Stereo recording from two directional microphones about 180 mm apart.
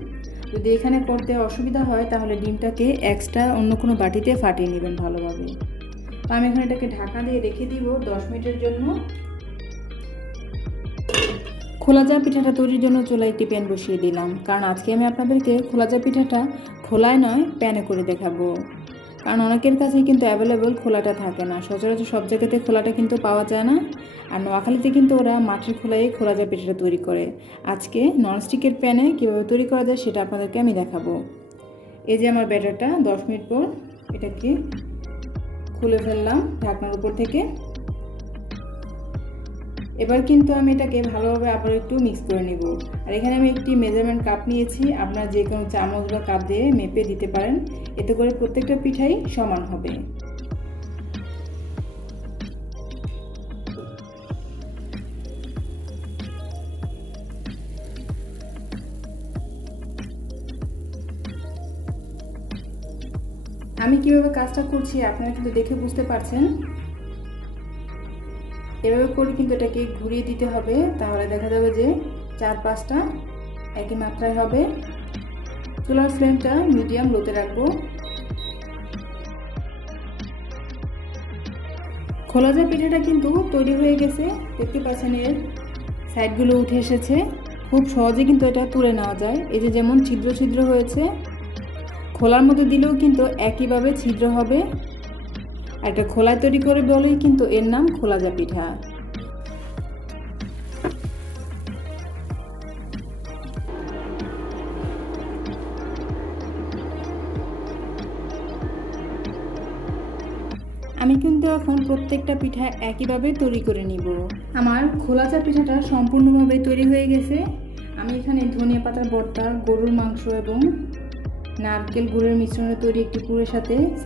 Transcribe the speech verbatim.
যদি এখানে করতে অসুবিধা হয় তাহলে ডিমটাকে এক্সট্রা অন্য কোনো বাটিতে ফাটিয়ে নেবেন ভালোভাবে। আমি এখানে এটাকে ঢাকা দিয়ে রেখে দিব দশ মিনিটের জন্য। খোলাজা পিঠাটা তৈরির জন্য চুলায় একটি প্যান বসিয়ে দিলাম, কারণ আজকে আমি আপনাদেরকে খোলাজা পিঠাটা খোলায় নয় প্যানে করে দেখাবো। কারণ অনেকের কাছেই কিন্তু অ্যাভেলেবল খোলাটা থাকে না, সচরাচর সব জায়গাতে খোলাটা কিন্তু পাওয়া যায় না। আর নোয়াখালীতে কিন্তু ওরা মাটির খোলায় খোলাজা পিঠাটা তৈরি করে। আজকে ননস্টিকের প্যানে কীভাবে তৈরি করা যায় সেটা আপনাদেরকে আমি দেখাবো। এই যে আমার ব্যাটারটা দশ মিনিট পর এটাকে খুলে ফেললাম ঢাকনার উপর থেকে। এবার কিন্তু আমি এটাকে ভালোভাবে আবার একটু মিক্স করে নিব। আর এখানে আমি একটি মেজারমেন্ট কাপ নিয়েছি, আপনারা যে কোনো চামচ বা কাপ দিয়ে মেপে দিতে পারেন, এতে করে প্রত্যেকটা পিঠাই সমান হবে। আমি কিভাবে কাজটা করছি আপনারা কিন্তু দেখে বুঝতে পারছেন। এভাবে করে কিন্তু এটাকে ঘুরিয়ে দিতে হবে, তাহলে দেখা যাবে যে চার পাঁচটা একই মাত্রায় হবে। চুলার ফ্লেমটা মিডিয়াম লোতে রাখবো। খোলাজা পিঠাটা কিন্তু তৈরি হয়ে গেছে, দেখতে পাচ্ছেন এর সাইডগুলো উঠে এসেছে। খুব সহজে কিন্তু এটা তুলে নেওয়া যায়। এই যে যেমন ছিদ্র ছিদ্র হয়েছে, খোলার মধ্যে দিলেও কিন্তু একইভাবে ছিদ্র হবে। আর এটা খোলা তৈরি করে বলেই কিন্তু এর নাম খোলাজা পিঠা। আমি কিন্তু এখন প্রত্যেকটা পিঠা একইভাবে তৈরি করে নিব। আমার খোলাজা পিঠাটা সম্পূর্ণভাবে তৈরি হয়ে গেছে। আমি এখানে ধনিয়া পাতার ভর্তা, গরুর মাংস এবং নারকেল গুড়ের মিশ্রণে তৈরি একটি পুরের সাথে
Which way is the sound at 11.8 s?
30° left (ahead or behind).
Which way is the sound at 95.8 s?
35° left (ahead or behind).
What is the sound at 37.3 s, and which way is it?
Speech, 55° left (ahead or behind).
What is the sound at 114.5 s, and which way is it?
A woman's voice, 55° right (ahead or behind).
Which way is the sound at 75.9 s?
55° left (ahead or behind).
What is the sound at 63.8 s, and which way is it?
A woman's voice, 55° left (ahead or behind).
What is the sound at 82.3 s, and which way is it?
Speech, 45° left (ahead or behind).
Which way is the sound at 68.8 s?
50° left (ahead or behind).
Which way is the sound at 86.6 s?
45° left (ahead or behind).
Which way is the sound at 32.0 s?
50° left (ahead or behind).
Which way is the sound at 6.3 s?
50° left (ahead or behind).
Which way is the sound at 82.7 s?
50° left (ahead or behind).